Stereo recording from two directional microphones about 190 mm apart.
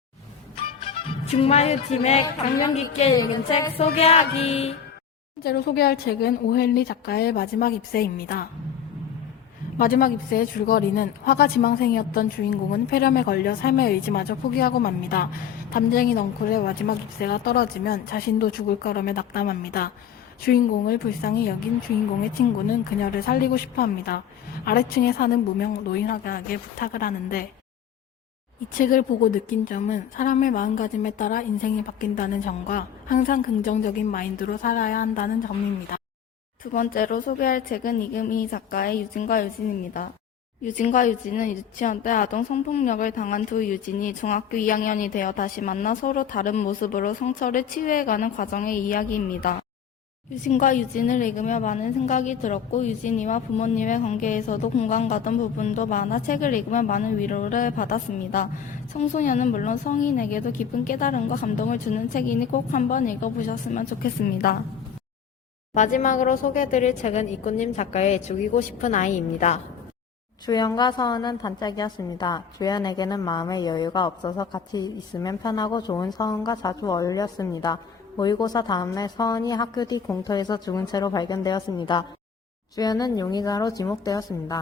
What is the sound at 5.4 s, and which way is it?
A woman's voice, 55° left (ahead or behind).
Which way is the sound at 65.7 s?
40° left (ahead or behind).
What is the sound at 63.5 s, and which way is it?
A woman's voice, 45° left (ahead or behind).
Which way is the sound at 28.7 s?
45° left (ahead or behind).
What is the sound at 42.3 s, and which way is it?
A woman's voice, 40° left (ahead or behind).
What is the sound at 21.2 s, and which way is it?
A woman's voice, 50° left (ahead or behind).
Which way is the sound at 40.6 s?
40° left (ahead or behind).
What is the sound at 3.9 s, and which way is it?
Mantra, 30° left (ahead or behind).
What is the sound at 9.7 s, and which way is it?
A woman's voice, 45° left (ahead or behind).